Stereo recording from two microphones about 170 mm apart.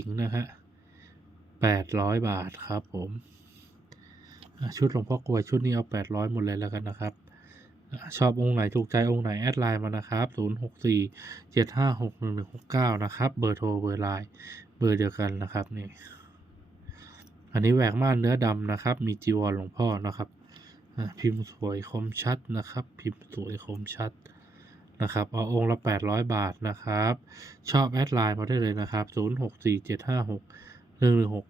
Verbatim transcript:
ญิงนะฮะแปดร้อยบาทครับผมชุดหลวงพ่อกลวยชุดนี้เอาแปดร้อยหมดเลยแล้วกันนะครับชอบองค์ไหนถูกใจองค์ไหนแอดไลน์มานะครับศูนย์ หก สี่ เจ็ด ห้า หก หนึ่ง หนึ่ง หก เก้านะครับเบอร์โทรเบอร์ไลน์เบอร์เดียวกันนะครับนี่อันนี้แหวกม่านเนื้อดำนะครับมีจีวรหลวงพ่อนะครับพิมพ์สวยคมชัดนะครับพิมพ์สวยคมชัดนะครับเอาองค์ละแปดร้อยบาทนะครับชอบแอดไลน์มาได้เลยนะครับศูนย์ หก สี่ เจ็ด ห้า หก หนึ่ง หนึ่ง หก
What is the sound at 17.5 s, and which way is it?
Speech, 15° right (ahead or behind).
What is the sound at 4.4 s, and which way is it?
Speech, 20° right (ahead or behind).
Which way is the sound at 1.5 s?
20° right (ahead or behind).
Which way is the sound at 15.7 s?
15° right (ahead or behind).